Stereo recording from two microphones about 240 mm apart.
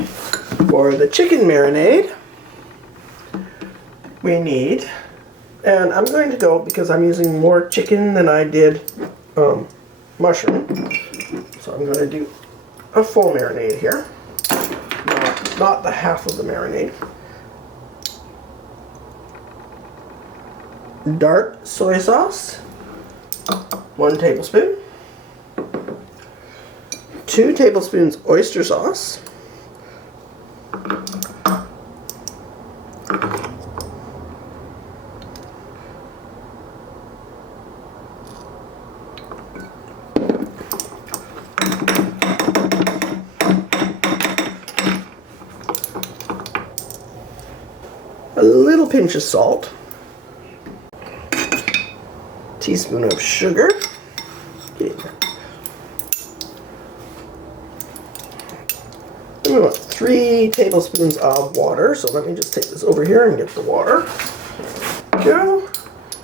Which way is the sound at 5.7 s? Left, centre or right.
Right.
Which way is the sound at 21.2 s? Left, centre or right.
Right.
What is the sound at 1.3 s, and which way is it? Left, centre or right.
Speech, right.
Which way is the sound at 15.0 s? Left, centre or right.
Right.